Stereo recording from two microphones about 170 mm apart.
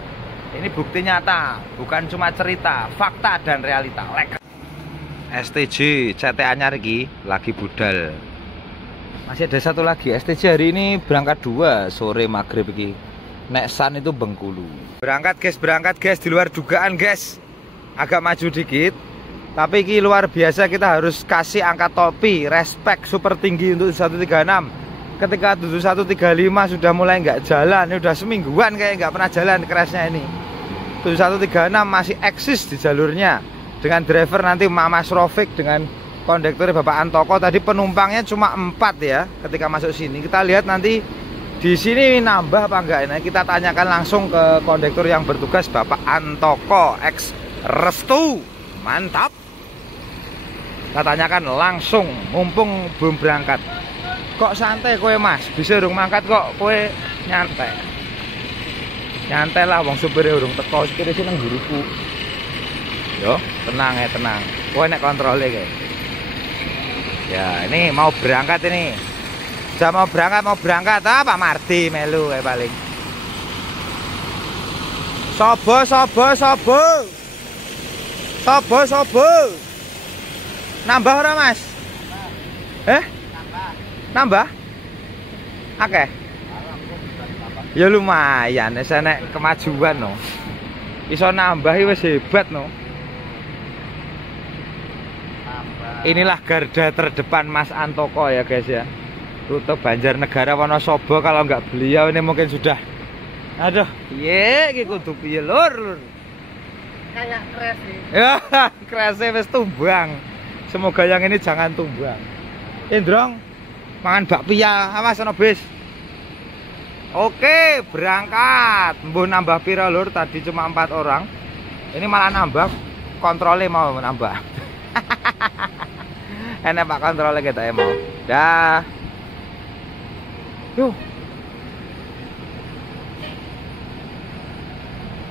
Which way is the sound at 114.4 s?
35° right (ahead or behind).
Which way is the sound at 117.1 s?
10° right (ahead or behind).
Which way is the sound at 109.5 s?
15° right (ahead or behind).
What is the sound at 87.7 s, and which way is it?
Speech, 5° right (ahead or behind).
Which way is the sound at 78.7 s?
15° right (ahead or behind).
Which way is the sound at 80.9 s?
5° right (ahead or behind).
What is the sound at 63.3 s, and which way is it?
Speech, 20° right (ahead or behind).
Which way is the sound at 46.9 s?
10° right (ahead or behind).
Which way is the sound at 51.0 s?
15° right (ahead or behind).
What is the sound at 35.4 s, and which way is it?
Speech, 25° right (ahead or behind).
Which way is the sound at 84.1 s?
5° right (ahead or behind).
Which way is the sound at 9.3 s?
20° left (ahead or behind).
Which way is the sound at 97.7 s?
5° left (ahead or behind).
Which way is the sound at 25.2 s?
10° left (ahead or behind).